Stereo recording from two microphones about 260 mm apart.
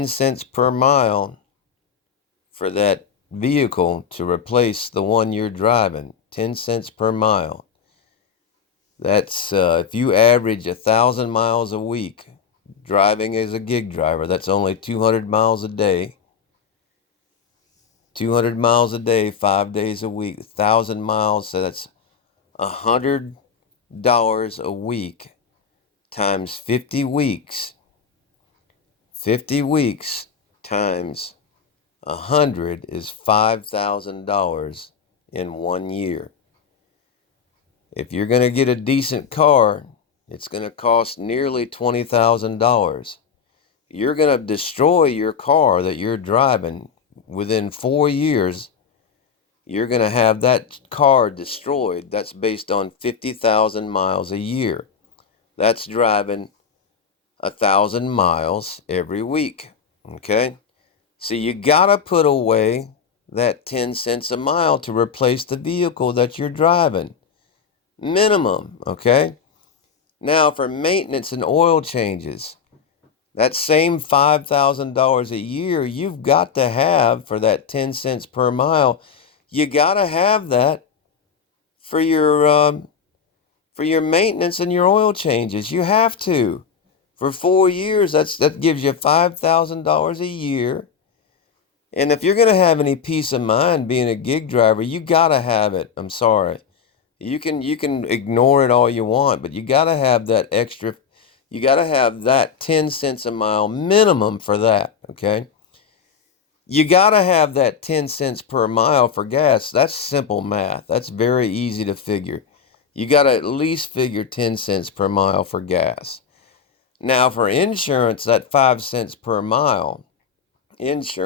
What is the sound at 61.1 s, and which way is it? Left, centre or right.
Speech, left.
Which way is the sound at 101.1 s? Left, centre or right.
Left.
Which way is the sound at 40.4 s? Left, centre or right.
Left.